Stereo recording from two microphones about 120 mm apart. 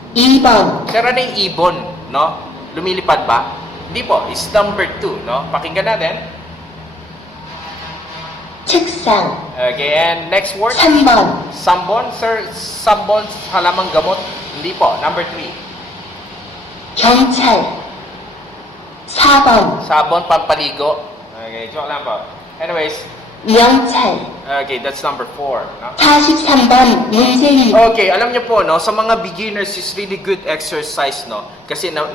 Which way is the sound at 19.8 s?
Centre (ahead or behind).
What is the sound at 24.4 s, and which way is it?
A man's voice, centre (ahead or behind).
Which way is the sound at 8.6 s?
60° left (ahead or behind).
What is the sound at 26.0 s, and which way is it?
A woman's voice, 60° left (ahead or behind).